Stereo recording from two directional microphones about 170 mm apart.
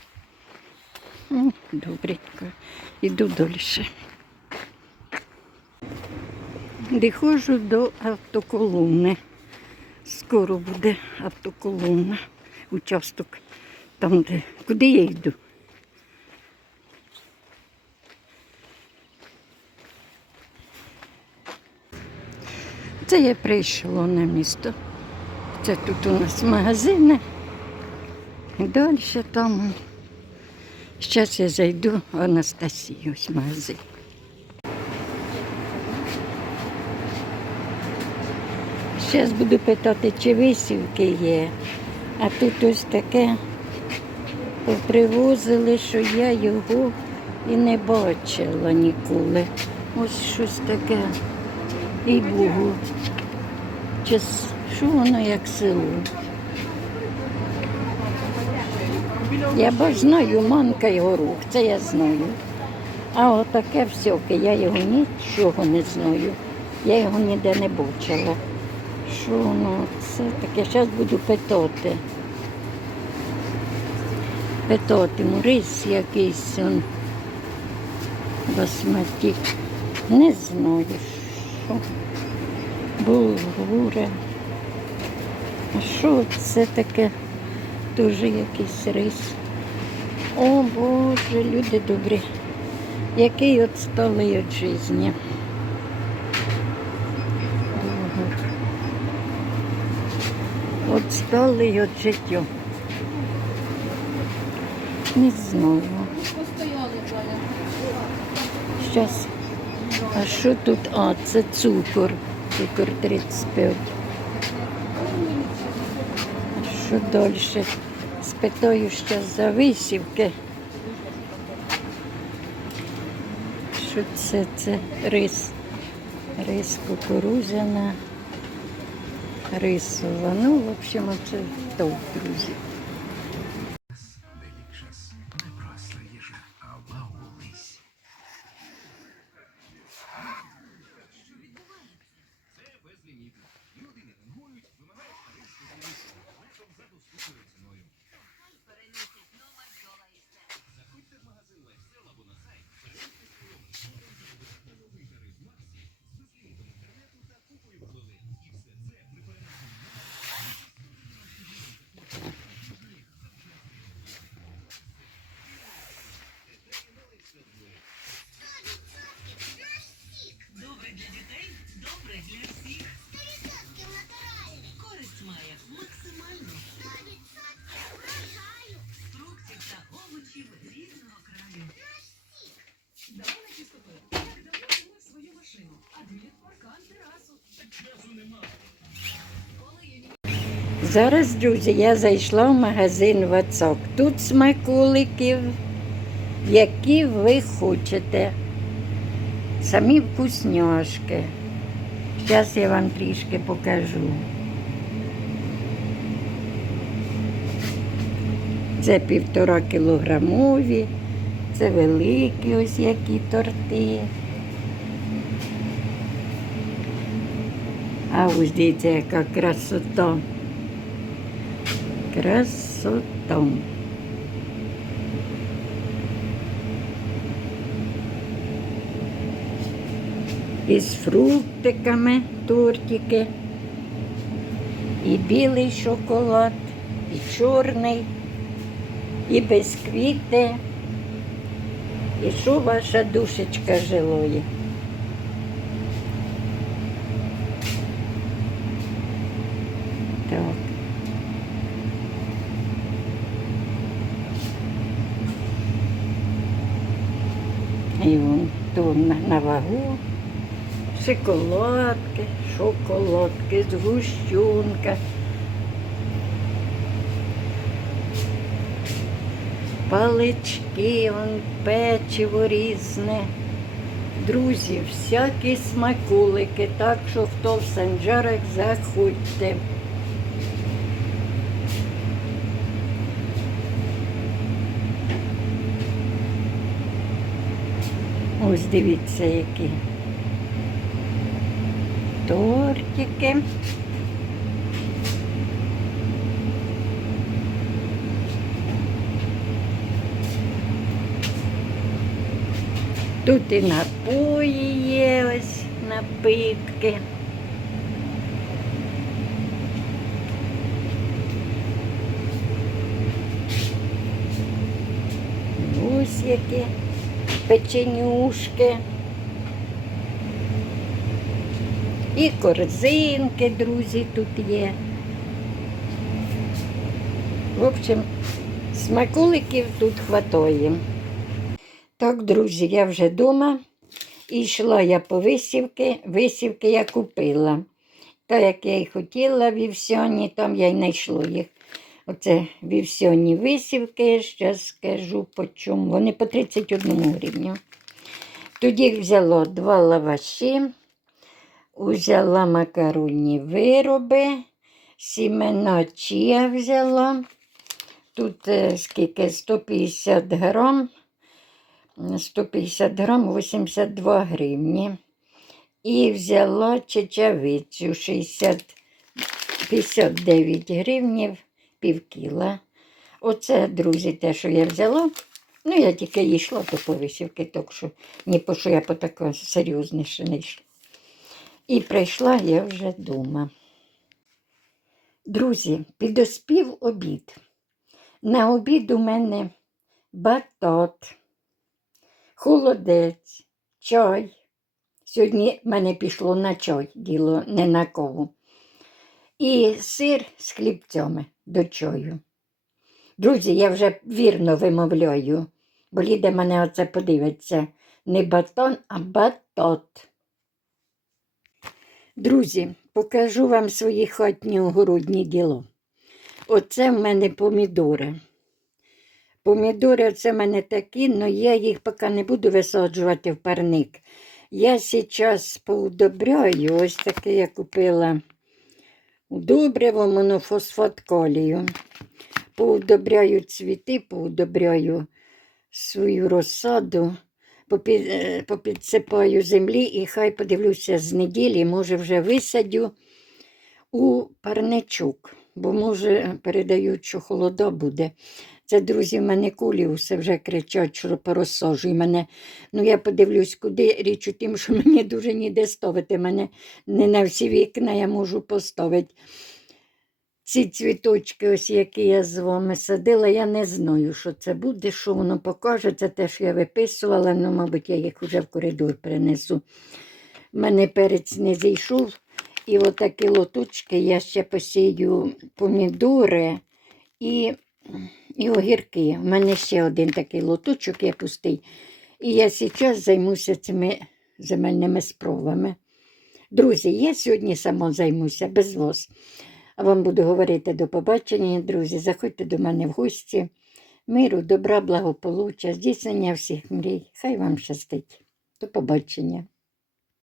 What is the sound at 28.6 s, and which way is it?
Speech, 10° left (ahead or behind).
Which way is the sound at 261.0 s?
10° left (ahead or behind).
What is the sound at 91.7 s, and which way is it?
Speech, centre (ahead or behind).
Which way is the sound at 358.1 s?
Centre (ahead or behind).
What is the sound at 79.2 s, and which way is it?
Speech, centre (ahead or behind).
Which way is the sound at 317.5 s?
5° left (ahead or behind).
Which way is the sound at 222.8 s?
15° left (ahead or behind).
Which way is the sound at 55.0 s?
5° left (ahead or behind).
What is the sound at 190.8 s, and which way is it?
Speech, centre (ahead or behind).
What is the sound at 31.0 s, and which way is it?
Speech, centre (ahead or behind).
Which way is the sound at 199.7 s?
5° left (ahead or behind).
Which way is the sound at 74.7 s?
Centre (ahead or behind).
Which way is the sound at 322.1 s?
Centre (ahead or behind).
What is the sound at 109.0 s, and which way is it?
Speech, centre (ahead or behind).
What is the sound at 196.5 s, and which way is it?
Speech, centre (ahead or behind).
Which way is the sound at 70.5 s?
5° left (ahead or behind).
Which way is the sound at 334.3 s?
5° right (ahead or behind).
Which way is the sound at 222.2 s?
5° left (ahead or behind).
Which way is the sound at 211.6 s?
5° right (ahead or behind).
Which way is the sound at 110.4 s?
5° right (ahead or behind).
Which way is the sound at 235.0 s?
Centre (ahead or behind).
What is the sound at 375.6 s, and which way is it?
Speech, 5° right (ahead or behind).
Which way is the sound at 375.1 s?
25° right (ahead or behind).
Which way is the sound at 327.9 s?
5° left (ahead or behind).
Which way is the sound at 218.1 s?
5° left (ahead or behind).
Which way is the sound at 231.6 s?
5° left (ahead or behind).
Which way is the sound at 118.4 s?
Centre (ahead or behind).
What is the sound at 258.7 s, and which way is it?
Speech, 10° left (ahead or behind).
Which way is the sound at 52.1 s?
10° left (ahead or behind).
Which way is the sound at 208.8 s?
Centre (ahead or behind).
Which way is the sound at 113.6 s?
15° right (ahead or behind).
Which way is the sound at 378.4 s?
Centre (ahead or behind).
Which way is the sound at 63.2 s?
5° left (ahead or behind).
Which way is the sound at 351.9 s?
5° right (ahead or behind).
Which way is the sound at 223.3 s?
5° left (ahead or behind).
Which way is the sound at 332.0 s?
Centre (ahead or behind).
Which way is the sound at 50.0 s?
10° left (ahead or behind).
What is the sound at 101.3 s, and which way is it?
Speech, 10° right (ahead or behind).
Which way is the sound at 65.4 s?
5° right (ahead or behind).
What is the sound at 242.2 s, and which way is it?
Speech, 10° left (ahead or behind).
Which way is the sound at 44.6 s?
Centre (ahead or behind).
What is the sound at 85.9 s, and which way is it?
Speech, 10° right (ahead or behind).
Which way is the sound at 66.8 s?
5° left (ahead or behind).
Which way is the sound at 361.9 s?
5° right (ahead or behind).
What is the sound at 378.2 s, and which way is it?
Speech, 10° right (ahead or behind).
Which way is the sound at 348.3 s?
5° right (ahead or behind).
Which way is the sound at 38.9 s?
5° right (ahead or behind).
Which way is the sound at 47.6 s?
Centre (ahead or behind).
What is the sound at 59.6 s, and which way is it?
Speech, 5° left (ahead or behind).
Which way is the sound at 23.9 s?
5° right (ahead or behind).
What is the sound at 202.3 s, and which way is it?
Speech, 5° left (ahead or behind).